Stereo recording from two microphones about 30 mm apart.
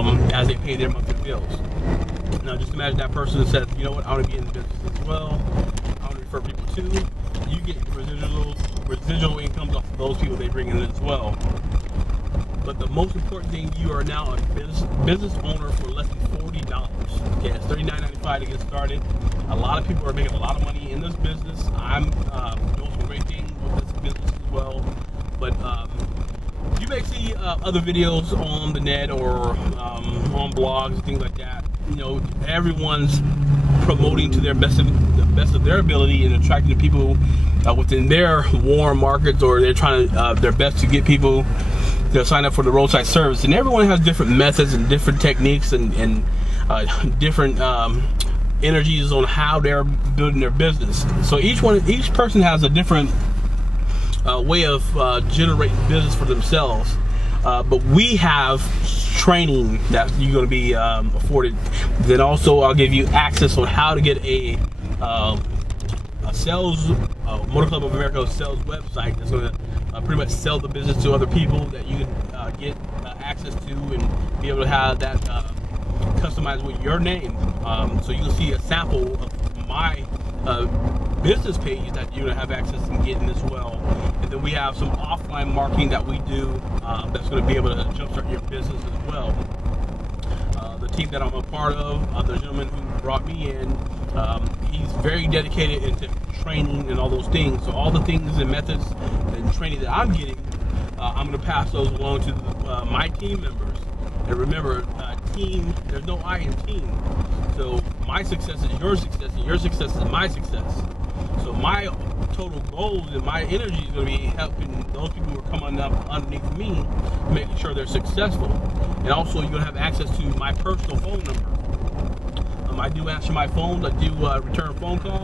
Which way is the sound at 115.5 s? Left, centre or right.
Right.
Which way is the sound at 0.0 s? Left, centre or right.
Right.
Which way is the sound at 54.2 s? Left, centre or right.
Right.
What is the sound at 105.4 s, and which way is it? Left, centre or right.
Speech, right.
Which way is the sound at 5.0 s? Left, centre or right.
Right.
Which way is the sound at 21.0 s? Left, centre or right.
Centre.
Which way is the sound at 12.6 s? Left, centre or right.
Right.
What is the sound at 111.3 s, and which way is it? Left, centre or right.
Speech, right.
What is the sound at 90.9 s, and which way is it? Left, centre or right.
Speech, centre.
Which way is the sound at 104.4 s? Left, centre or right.
Right.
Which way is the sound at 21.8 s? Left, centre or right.
Centre.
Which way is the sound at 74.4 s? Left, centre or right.
Centre.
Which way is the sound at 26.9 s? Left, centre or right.
Centre.